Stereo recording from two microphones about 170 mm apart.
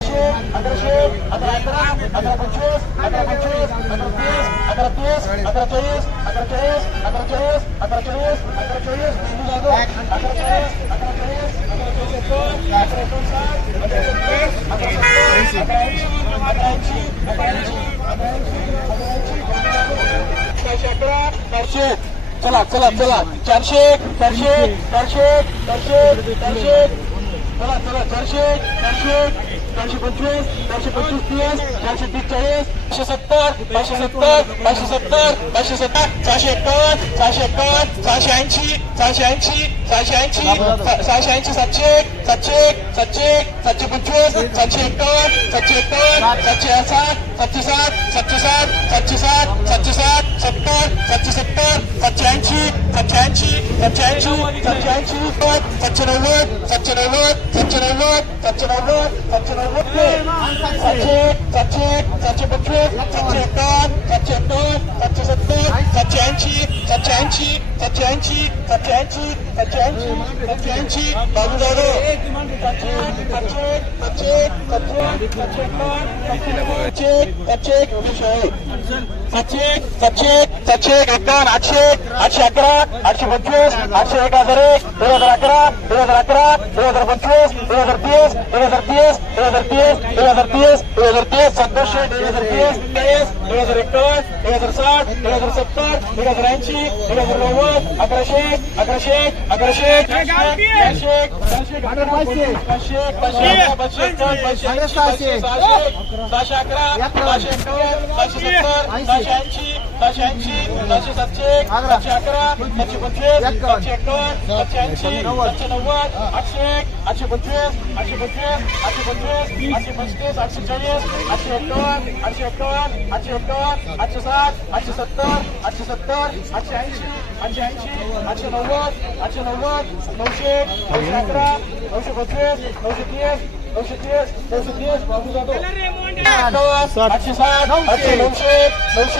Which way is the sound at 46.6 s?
25° left (ahead or behind).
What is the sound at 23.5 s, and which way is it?
Speech, centre (ahead or behind).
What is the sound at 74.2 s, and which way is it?
Speech, 25° left (ahead or behind).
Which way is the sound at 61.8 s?
25° left (ahead or behind).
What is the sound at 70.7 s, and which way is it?
Speech, 25° left (ahead or behind).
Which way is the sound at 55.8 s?
20° left (ahead or behind).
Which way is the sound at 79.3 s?
40° left (ahead or behind).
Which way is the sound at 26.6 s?
10° right (ahead or behind).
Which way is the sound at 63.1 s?
20° left (ahead or behind).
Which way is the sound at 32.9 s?
Centre (ahead or behind).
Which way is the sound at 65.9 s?
20° left (ahead or behind).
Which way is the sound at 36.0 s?
15° left (ahead or behind).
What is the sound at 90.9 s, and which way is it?
Speech, 20° right (ahead or behind).